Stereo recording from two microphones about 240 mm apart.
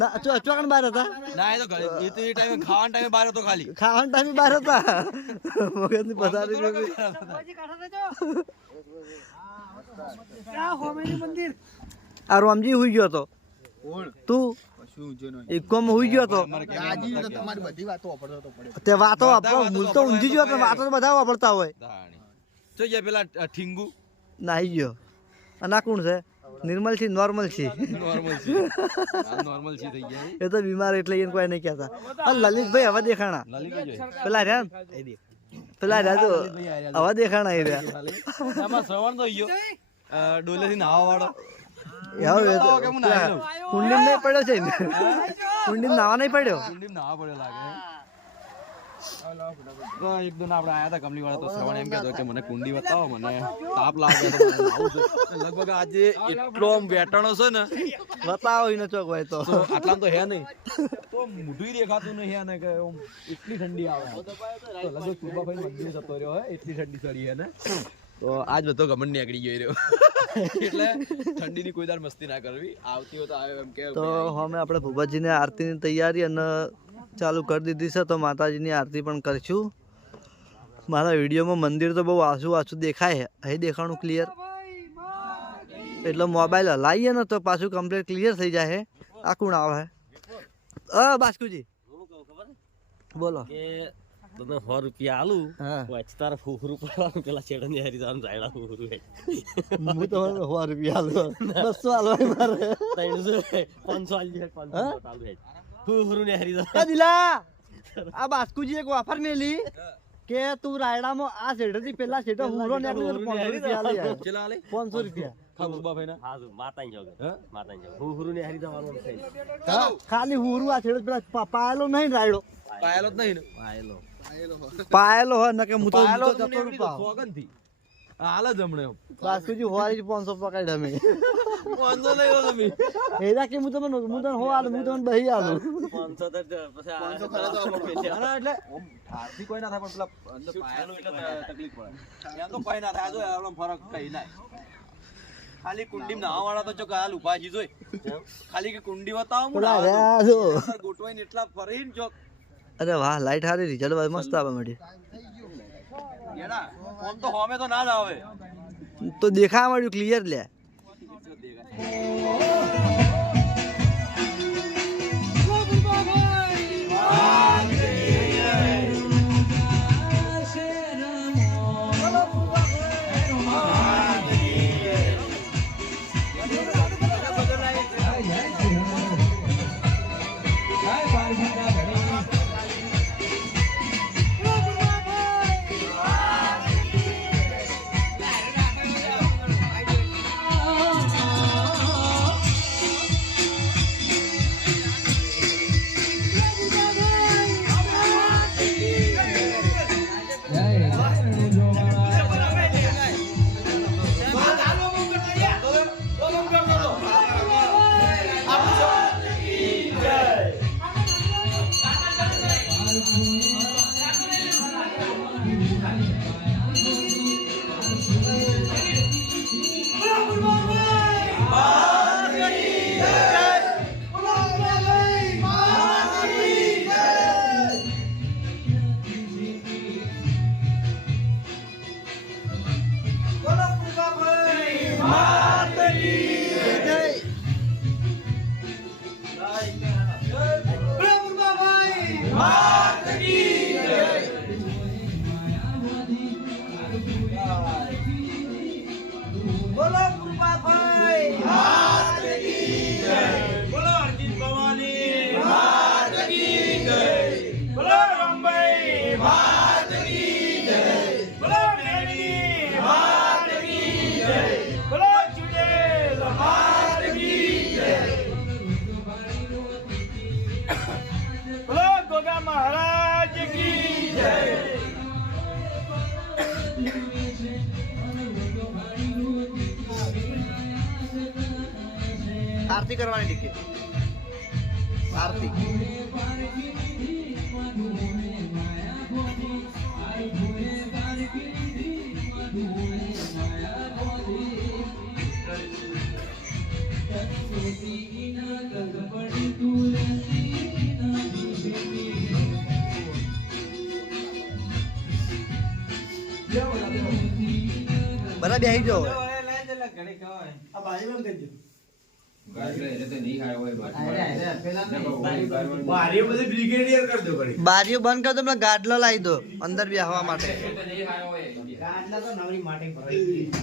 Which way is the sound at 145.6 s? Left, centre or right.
Centre.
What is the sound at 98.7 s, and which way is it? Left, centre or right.
Speech, right.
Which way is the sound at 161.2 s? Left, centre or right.
Centre.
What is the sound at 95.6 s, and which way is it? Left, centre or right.
Speech, centre.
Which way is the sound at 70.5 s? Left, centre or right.
Left.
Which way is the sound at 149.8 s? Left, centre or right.
Centre.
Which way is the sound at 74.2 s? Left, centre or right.
Centre.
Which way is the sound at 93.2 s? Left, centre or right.
Centre.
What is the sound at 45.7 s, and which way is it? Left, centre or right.
A man's voice, centre.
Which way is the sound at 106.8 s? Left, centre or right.
Centre.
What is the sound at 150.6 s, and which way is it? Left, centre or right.
A man's voice, centre.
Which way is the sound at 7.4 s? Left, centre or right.
Centre.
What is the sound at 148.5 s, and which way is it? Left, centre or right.
A man's voice, centre.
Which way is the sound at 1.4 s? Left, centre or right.
Left.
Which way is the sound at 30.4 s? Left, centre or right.
Centre.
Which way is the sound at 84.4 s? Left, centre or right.
Centre.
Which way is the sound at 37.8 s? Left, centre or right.
Centre.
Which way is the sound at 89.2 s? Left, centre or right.
Centre.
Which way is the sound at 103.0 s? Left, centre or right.
Centre.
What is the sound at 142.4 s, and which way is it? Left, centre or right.
A man's voice, centre.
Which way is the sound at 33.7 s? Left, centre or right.
Right.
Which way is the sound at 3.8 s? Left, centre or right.
Centre.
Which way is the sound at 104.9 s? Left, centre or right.
Centre.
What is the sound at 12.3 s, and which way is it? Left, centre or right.
Speech, centre.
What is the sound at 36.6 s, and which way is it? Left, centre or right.
Speech, left.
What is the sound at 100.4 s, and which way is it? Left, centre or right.
Speech, centre.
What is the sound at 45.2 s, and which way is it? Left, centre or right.
Speech, centre.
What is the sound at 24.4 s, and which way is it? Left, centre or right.
A man's voice, centre.